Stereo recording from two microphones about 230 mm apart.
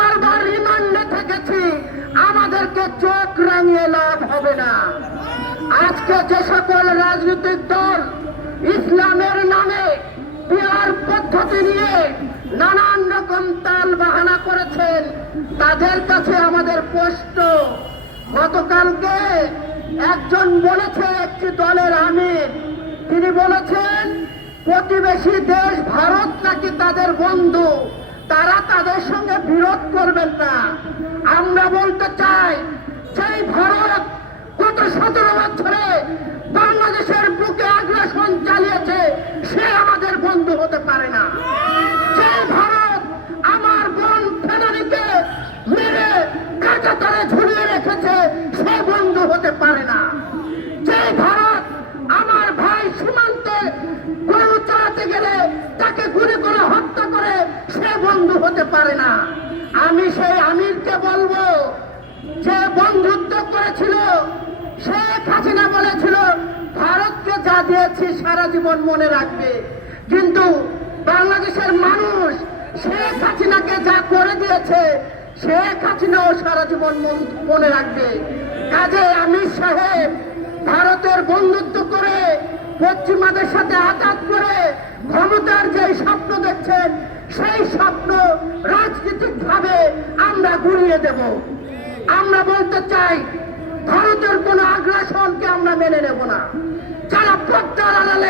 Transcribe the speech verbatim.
বারবার রিমান্ডে থেকেছি, আমাদেরকে চোখ রাঙিয়ে লাভ হবে না। আজকে যে সকল রাজনৈতিক দল ইসলামের নামে বিহার পদ্ধতি নিয়ে নানান রকম তাল বাহানা করেছেন, তাদের কাছে আমাদের প্রশ্ন, গতকালকে একজন বলেছে, একটি দলের আমির, তিনি বলেছেন প্রতিবেশী দেশ ভারত নাকি তাদের বন্ধু, তারা তাদের সঙ্গে বিরোধ করবেন না। আমরা বলতে চাই, সেই ভারত গত সতেরো বছরে বাংলাদেশের বুকে আগ্রাসন চালিয়েছে, সে আমাদের বন্ধু হতে পারে না। সেই ভারত আমার বোন ফেনানিকে মেরে কাঁটাতারে ঝুলিয়ে রেখেছে, সে বন্ধু হতে পারে না। যে ভারত আমার ভাই সীমান্তে গরু চড়াতে গেলে তাকে গুলি করে হত্যা করে, সে বন্ধু হতে পারে না। আমি সেই আমিরকে বলবো, যে বন্ধুত্ব করেছিল শেখ হাসিনা বলেছিল ভারতকে যা দিয়েছি সারা জীবন মনে রাখবে, কিন্তু বাংলাদেশের মানুষ শেখ হাসিনাকে যা করে দিয়েছে শেখ হাসিনাও সারা জীবন মনে রাখবে। কাজে আমির সাহেব ভারতের বন্ধুত্ব করে পশ্চিমাদের সাথে আঘাত করে ক্ষমতার যে স্বপ্ন দেখছেন, সেই স্বপ্ন রাজনৈতিক ভাবে আমরা গুড়িয়ে দেব। আমরা বলতে চাই, ভারতের কোন আগ্রাসনকে আমরা মেনে নেব না। যারা পদ্মার আড়ালে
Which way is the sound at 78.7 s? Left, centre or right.
Right.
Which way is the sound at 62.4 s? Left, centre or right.
Right.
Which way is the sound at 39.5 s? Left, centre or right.
Right.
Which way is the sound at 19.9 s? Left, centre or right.
Right.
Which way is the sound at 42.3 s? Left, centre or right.
Right.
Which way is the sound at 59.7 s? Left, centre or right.
Right.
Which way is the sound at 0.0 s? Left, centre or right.
Right.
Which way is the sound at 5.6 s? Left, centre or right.
Right.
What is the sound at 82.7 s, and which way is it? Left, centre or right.
A man's voice, right.